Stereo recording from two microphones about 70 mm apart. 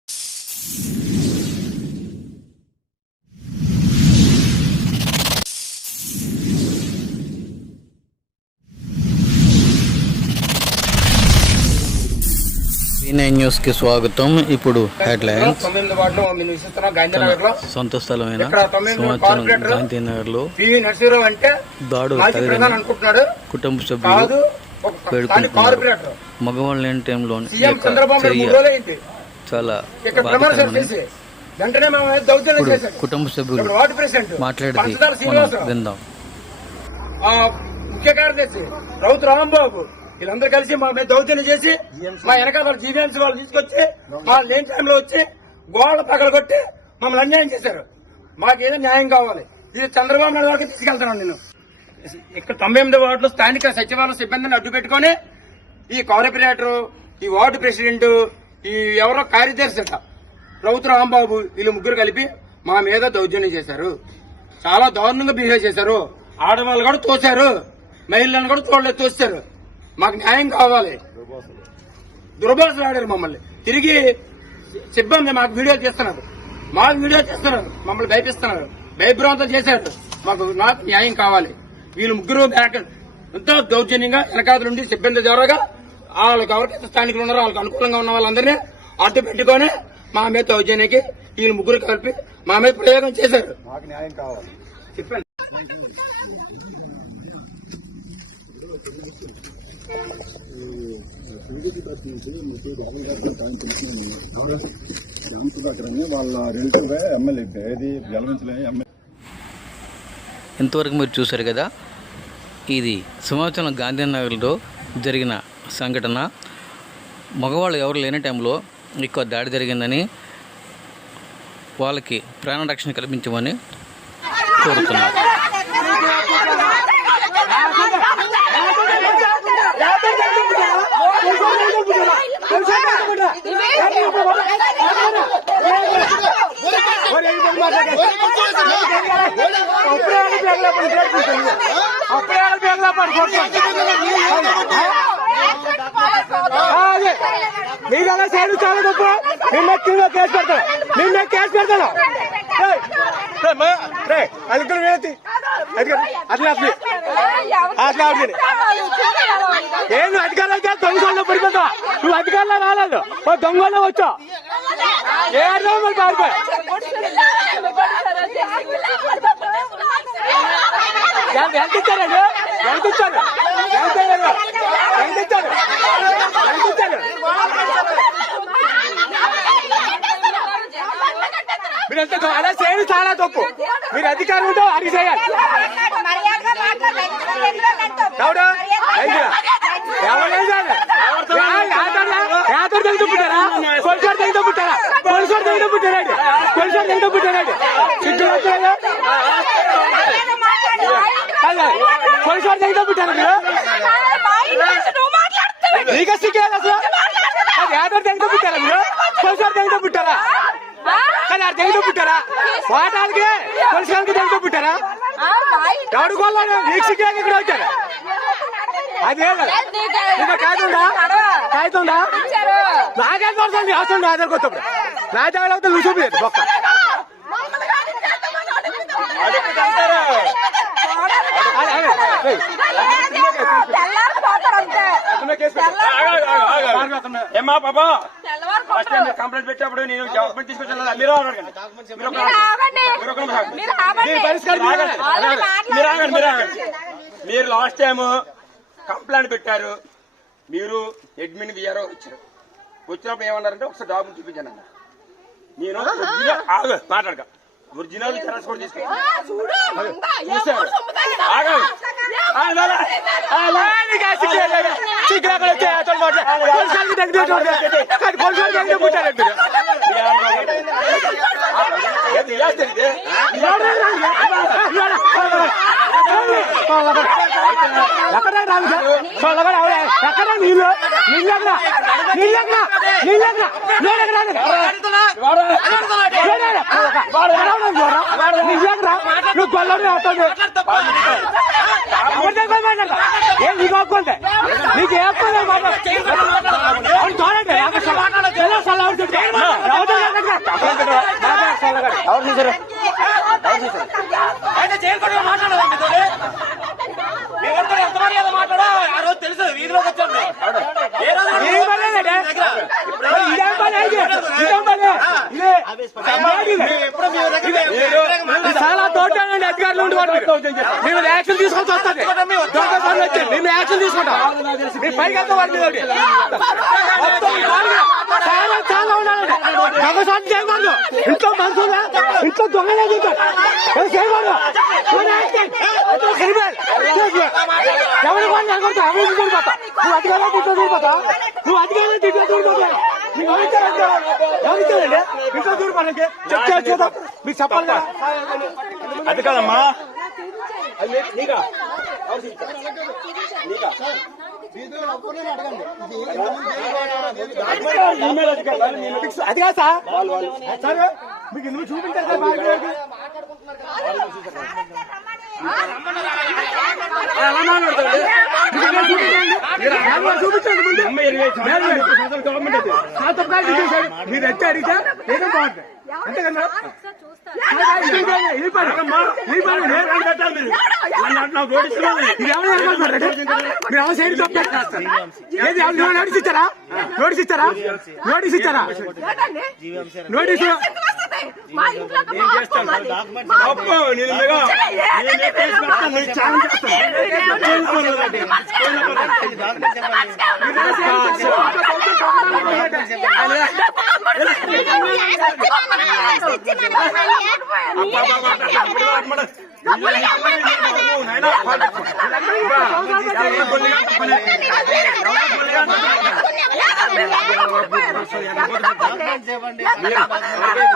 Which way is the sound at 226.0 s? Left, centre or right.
Centre.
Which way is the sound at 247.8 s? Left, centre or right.
Left.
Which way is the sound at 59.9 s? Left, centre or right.
Centre.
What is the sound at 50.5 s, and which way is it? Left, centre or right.
A man's voice, right.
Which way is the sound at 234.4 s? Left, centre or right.
Right.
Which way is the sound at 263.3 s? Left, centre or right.
Centre.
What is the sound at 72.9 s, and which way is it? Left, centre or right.
A man's voice, right.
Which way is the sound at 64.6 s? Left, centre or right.
Right.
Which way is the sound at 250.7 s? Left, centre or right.
Centre.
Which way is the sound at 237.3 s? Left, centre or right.
Left.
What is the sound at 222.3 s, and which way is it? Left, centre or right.
Speech, centre.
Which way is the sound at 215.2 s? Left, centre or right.
Right.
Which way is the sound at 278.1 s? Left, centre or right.
Left.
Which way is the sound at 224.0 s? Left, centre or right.
Left.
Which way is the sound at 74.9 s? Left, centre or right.
Right.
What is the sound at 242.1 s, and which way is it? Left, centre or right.
Speech, right.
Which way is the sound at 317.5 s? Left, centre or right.
Left.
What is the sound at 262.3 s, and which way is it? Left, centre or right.
Speech, left.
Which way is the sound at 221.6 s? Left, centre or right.
Left.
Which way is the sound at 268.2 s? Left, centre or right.
Centre.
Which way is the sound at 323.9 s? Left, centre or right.
Left.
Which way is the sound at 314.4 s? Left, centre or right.
Centre.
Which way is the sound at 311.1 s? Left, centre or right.
Left.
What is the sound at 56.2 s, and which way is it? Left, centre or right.
A man's voice, right.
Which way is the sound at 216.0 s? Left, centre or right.
Left.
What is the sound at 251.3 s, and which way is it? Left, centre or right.
A man's voice, left.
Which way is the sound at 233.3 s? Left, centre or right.
Right.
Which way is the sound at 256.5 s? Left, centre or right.
Left.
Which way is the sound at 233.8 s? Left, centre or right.
Right.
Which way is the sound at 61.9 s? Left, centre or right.
Right.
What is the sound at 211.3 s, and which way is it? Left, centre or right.
Speech, centre.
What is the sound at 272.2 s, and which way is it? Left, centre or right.
Speech, left.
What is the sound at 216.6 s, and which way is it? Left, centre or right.
Speech, centre.